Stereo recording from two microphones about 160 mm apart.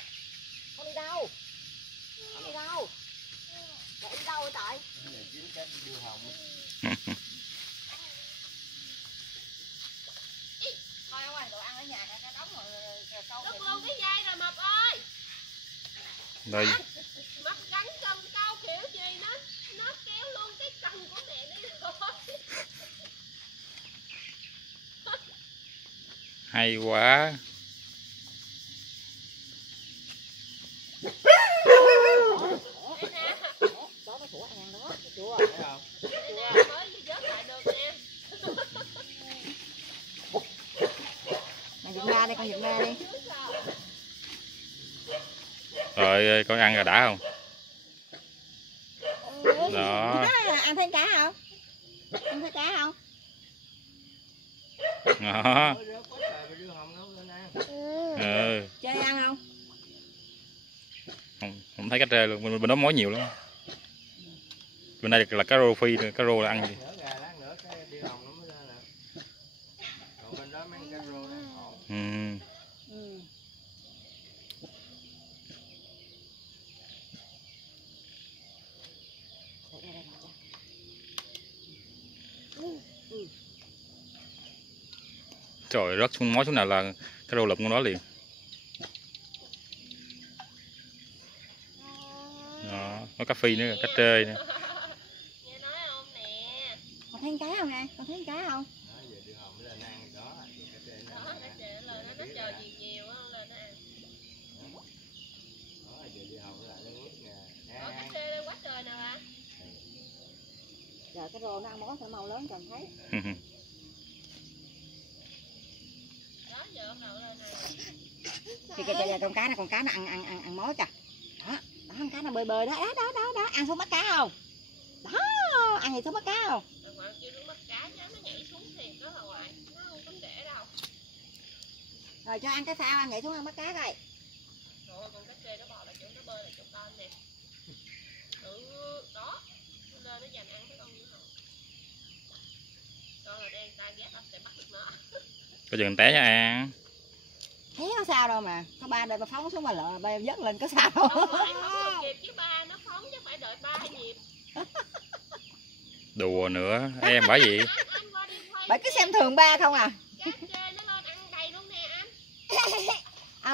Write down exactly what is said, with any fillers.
Con đi đâu? Con đi đâu? Mẹ đi đâu vậy trời? Thôi ông ơi, đồ ăn ở nhà cái đóng rồi câu. Đứt luôn cái dây rồi Mập ơi. Đây. Mập gắn cần câu kiểu gì nó nó kéo luôn cái cần của mẹ đi rồi. Hay quá. Đó nó sủa hàng đó, chua. Thấy không? Đây nè, mới vớt lại được nè. Con dựng ra đi, con dựng ra đi. Rồi con ăn rồi đã không? Ừ, đó. Ăn thêm cá không? Ăn thêm cá không? Đó. Ừ. Chơi ăn không? Không, không thấy cá trê luôn, bên, bên đó mối nhiều lắm. Bên đây là cá rô phi, cá rô là ăn gì? Ừ. Ừ. Trời, rớt xuống mối xuống nào là cái rô lụm con đó liền. Đó, có cá phi nữa, cá trê nữa. Nghe nói không nè. Còn thấy cá không nè? Còn thấy cá không? Nó chờ gì nhiều á lên nó ăn. Có cá trê lên quá trời nè bà. Giờ cái rô nó ăn món phải màu lớn cần thấy. Đó giờ ông đầu lên này. Kìa kìa kìa con cá này, con cá nó ăn ăn ăn ăn mối kìa. Đó, đó con cá nó bơi bơi đó, đó đó đó đó, ăn xuống bắt cá không? Đó, ăn gì xuống bắt cá không? Ngoại kêu nó bắt cá chứ nó nhảy xuống thiệt đó là ngoại, nó không có để đâu. Rồi cho ăn cái phao, ăn nhảy xuống ăn bắt cá coi. Rồi con cá trê nó bò lại chỗ nó bơi lại chỗ con nè. Ừ, đó. Nó lên nó dành ăn cái con như hầu. Con là đen tay ghét ấp sẽ bắt được nó. Có chừng té nha An. Thế có sao đâu mà. Có ba đợi mà phóng xuống mà lợ bay vớt lên có sao đâu. Không phải phóng kịp chứ ba nó phóng chứ phải đợi ba nhịp. Đùa nữa, em bởi gì? Bởi cứ xem thường ba không à. Cá trê nó lên ăn đầy luôn nè anh.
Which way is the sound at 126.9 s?
35° left (ahead or behind).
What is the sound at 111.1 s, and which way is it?
Speech, 40° right (ahead or behind).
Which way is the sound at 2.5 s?
20° left (ahead or behind).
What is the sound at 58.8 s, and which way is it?
Speech, 65° right (ahead or behind).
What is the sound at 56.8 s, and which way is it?
Cricket, 60° left (ahead or behind).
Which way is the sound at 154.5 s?
45° right (ahead or behind).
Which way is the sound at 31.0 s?
60° right (ahead or behind).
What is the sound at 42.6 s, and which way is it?
Speech, 50° right (ahead or behind).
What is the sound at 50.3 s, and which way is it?
Speech, 60° right (ahead or behind).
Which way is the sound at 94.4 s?
30° left (ahead or behind).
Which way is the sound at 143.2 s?
30° left (ahead or behind).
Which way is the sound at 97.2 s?
50° right (ahead or behind).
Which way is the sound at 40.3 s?
60° right (ahead or behind).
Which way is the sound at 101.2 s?
40° left (ahead or behind).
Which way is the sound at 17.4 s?
25° left (ahead or behind).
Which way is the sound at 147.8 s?
45° right (ahead or behind).